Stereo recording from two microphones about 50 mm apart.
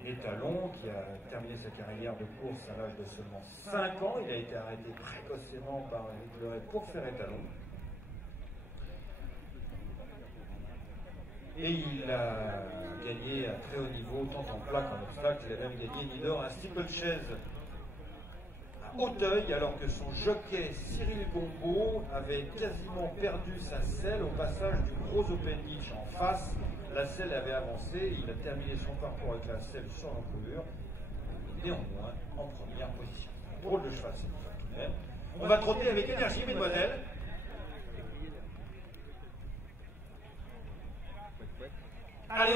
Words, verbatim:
Talon, qui a terminé sa carrière de course à l'âge de seulement cinq ans. Il a été arrêté précocement par Éric Leray pour faire étalon. Et il a gagné à très haut niveau, tant en plaque qu'en obstacle. Il a même gagné une d'or, un steeplechase à Auteuil, alors que son jockey Cyril Gombeau avait quasiment perdu sa selle au passage du gros Open Beach en face. La selle avait avancé, il a terminé son parcours avec la selle sur l'encolure, néanmoins en première position. Drôle de cheval, c'est tout de même. On va trotter avec énergie, mesdemoiselles. Allez,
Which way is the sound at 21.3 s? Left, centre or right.
Left.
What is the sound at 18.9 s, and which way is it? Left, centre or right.
A man's voice, left.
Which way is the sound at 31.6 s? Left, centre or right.
Left.